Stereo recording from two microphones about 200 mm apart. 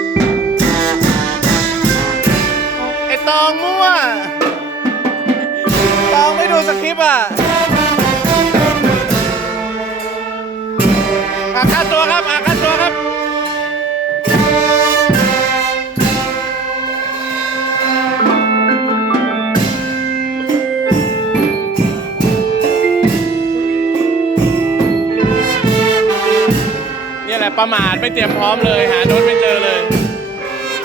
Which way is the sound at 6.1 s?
15° left (ahead or behind).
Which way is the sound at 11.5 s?
15° left (ahead or behind).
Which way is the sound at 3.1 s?
10° left (ahead or behind).